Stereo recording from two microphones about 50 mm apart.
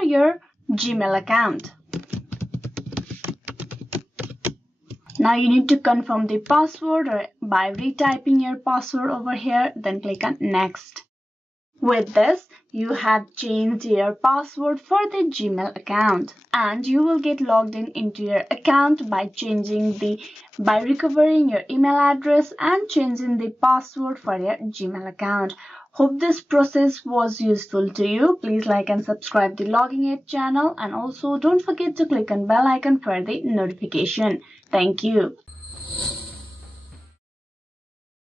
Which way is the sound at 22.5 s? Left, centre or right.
Centre.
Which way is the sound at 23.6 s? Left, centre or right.
Centre.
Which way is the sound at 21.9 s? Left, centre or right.
Right.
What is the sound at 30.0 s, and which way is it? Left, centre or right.
A woman's voice, right.